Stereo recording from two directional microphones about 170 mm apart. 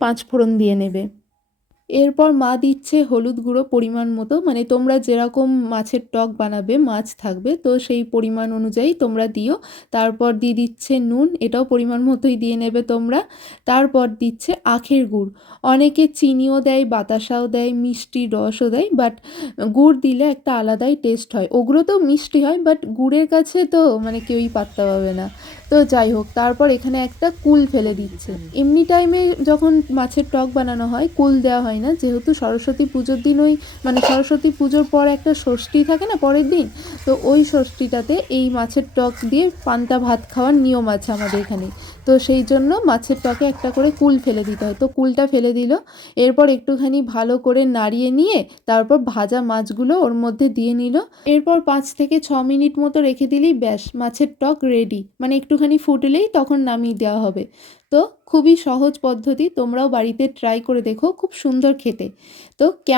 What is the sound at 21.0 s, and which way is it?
A woman's voice, 30° left (ahead or behind).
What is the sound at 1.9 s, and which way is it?
Speech, 30° left (ahead or behind).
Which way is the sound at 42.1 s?
25° left (ahead or behind).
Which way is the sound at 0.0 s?
Centre (ahead or behind).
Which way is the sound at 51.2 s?
35° left (ahead or behind).